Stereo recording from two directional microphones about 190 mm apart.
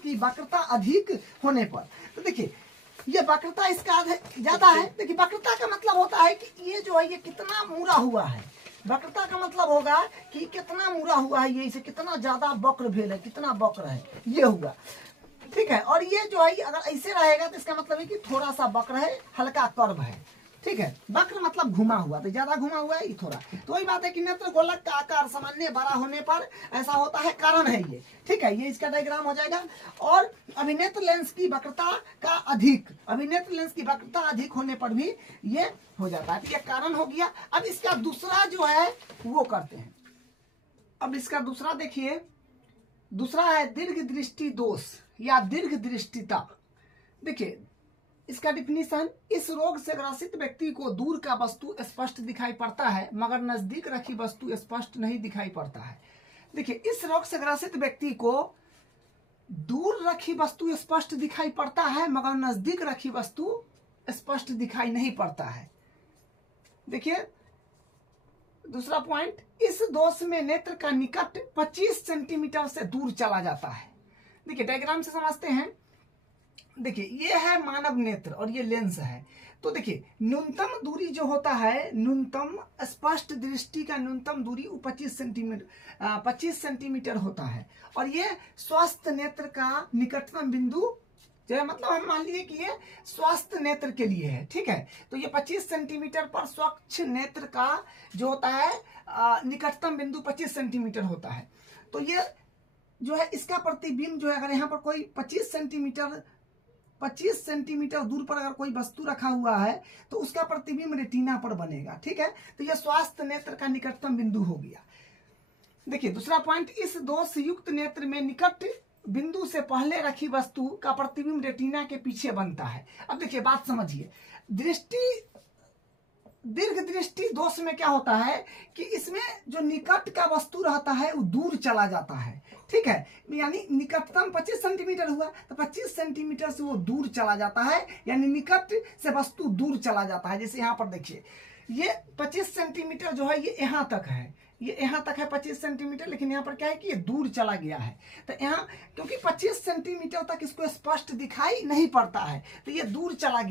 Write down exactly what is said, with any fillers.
की वक्रता अधिक होने पर। तो देखिए ये वक्रता इसका ज्यादा है। देखिए वक्रता का मतलब होता है कि ये जो है ये कितना मुड़ा हुआ है। वक्रता का मतलब होगा कि कितना मुड़ा हुआ है, ये इसे कितना ज्यादा वक्र भेल है, कितना वक्र है ये हुआ, ठीक है। और ये जो है अगर ऐसे रहेगा तो इसका मतलब है कि थोड़ा सा वक्र है, हल्का कर्व है, ठीक है। वक्र मतलब घुमा हुआ, तो ज्यादा घुमा हुआ है ये थोड़ा। तो वही बात है कि नेत्र गोलक का आकार सामान्य बड़ा होने पर ऐसा होता है, कारण है ये, ठीक है। ये इसका डायग्राम हो जाएगा। और अभिनेत्र लेंस की वक्रता का अधिक, अभिनेत्र लेंस की वक्रता अधिक होने पर भी ये हो जाता है, ये कारण हो गया। अब इसका दूसरा जो है वो करते हैं। अब इसका दूसरा देखिए, दूसरा है दीर्घ दृष्टि दोष या दीर्घ दृष्टिता। देखिए इसका डिफिनीशन, इस रोग से ग्रसित व्यक्ति को दूर का वस्तु स्पष्ट दिखाई पड़ता है मगर नजदीक रखी वस्तु स्पष्ट नहीं दिखाई पड़ता है। देखिए इस रोग से ग्रसित व्यक्ति को दूर रखी वस्तु स्पष्ट दिखाई पड़ता है मगर नजदीक रखी वस्तु स्पष्ट दिखाई नहीं पड़ता है। देखिए दूसरा पॉइंट, इस दोष में नेत्र का निकट पच्चीस सेंटीमीटर से दूर चला जाता है। देखिए डायग्राम से समझते हैं। देखिए ये है मानव नेत्र और ये लेंस है। तो देखिए न्यूनतम दूरी जो होता है, न्यूनतम स्पष्ट दृष्टि का न्यूनतम दूरी वो पच्चीस सेंटीमीटर पच्चीस सेंटीमीटर होता है। और ये स्वस्थ नेत्र का निकटतम बिंदु जो है, मतलब हम मान लीजिए कि ये स्वस्थ नेत्र के लिए है, ठीक है। तो ये पच्चीस सेंटीमीटर पर स्वच्छ नेत्र का जो होता है निकटतम बिंदु पच्चीस सेंटीमीटर होता है। तो ये जो है इसका प्रतिबिंब जो है, अगर यहाँ पर कोई पच्चीस सेंटीमीटर पच्चीस सेंटीमीटर दूर पर अगर कोई वस्तु रखा हुआ है तो उसका प्रतिबिंब रेटिना पर बनेगा, ठीक है। तो यह स्वास्थ्य नेत्र का निकटतम बिंदु हो गया। देखिए दूसरा पॉइंट, इस दोष युक्त नेत्र में निकट बिंदु से पहले रखी वस्तु का प्रतिबिंब रेटिना के पीछे बनता है। अब देखिए बात समझिए, दृष्टि दीर्घ दृष्टि दोष में क्या होता है कि इसमें जो निकट का वस्तु रहता है वो दूर चला जाता है, ठीक है। यानी निकटतम पच्चीस सेंटीमीटर हुआ तो पच्चीस सेंटीमीटर से वो दूर चला जाता है, यानी निकट से वस्तु दूर चला जाता है। जैसे यहाँ पर देखिए ये पच्चीस सेंटीमीटर जो है ये यहाँ तक है, ये यहाँ तक है पच्चीस सेंटीमीटर, लेकिन यहाँ पर क्या है कि ये दूर चला गया है। तो यहाँ क्योंकि पच्चीस सेंटीमीटर तक इसको स्पष्ट दिखाई नहीं पड़ता है तो ये दूर चला गया।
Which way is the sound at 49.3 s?
10° left (ahead or behind).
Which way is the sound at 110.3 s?
15° right (ahead or behind).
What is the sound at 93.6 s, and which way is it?
Speech, 15° right (ahead or behind).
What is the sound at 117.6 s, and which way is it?
Speech, centre (ahead or behind).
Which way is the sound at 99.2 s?
20° right (ahead or behind).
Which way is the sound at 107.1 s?
10° right (ahead or behind).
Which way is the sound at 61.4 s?
5° right (ahead or behind).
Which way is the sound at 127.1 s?
15° right (ahead or behind).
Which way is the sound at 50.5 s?
Centre (ahead or behind).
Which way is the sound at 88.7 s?
20° right (ahead or behind).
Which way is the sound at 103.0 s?
15° right (ahead or behind).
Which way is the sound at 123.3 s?
20° right (ahead or behind).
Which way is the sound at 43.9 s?
10° left (ahead or behind).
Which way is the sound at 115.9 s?
10° right (ahead or behind).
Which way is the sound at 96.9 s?
15° right (ahead or behind).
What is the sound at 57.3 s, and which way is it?
Speech, centre (ahead or behind).